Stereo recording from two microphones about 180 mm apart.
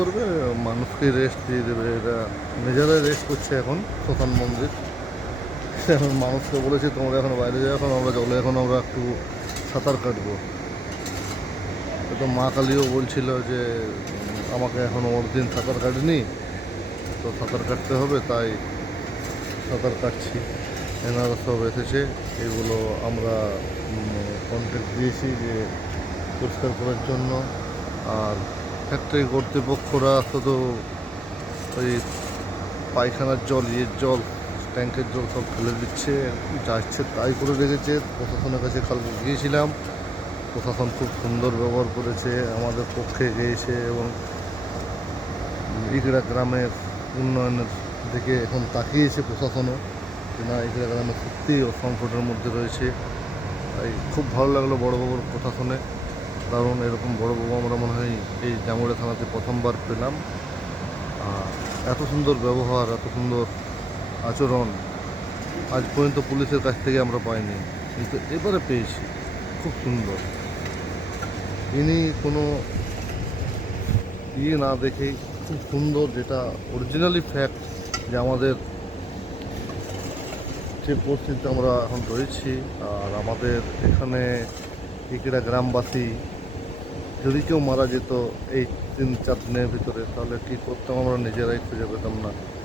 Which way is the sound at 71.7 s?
20° left (ahead or behind).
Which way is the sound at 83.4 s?
10° left (ahead or behind).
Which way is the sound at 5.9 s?
10° left (ahead or behind).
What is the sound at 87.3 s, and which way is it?
Speech, 15° left (ahead or behind).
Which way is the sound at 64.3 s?
10° left (ahead or behind).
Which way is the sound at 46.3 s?
10° left (ahead or behind).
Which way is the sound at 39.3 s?
5° left (ahead or behind).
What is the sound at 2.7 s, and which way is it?
Speech, 15° left (ahead or behind).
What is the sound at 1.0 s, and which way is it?
Speech, 5° left (ahead or behind).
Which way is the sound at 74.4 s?
10° left (ahead or behind).